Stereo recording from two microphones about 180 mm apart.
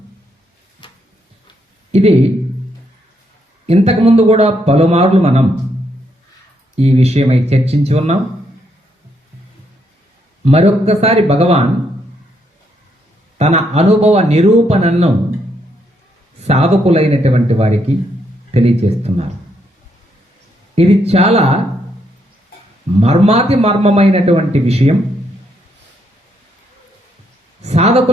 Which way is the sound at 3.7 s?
35° right (ahead or behind).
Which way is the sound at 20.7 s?
35° right (ahead or behind).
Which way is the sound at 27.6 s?
35° right (ahead or behind).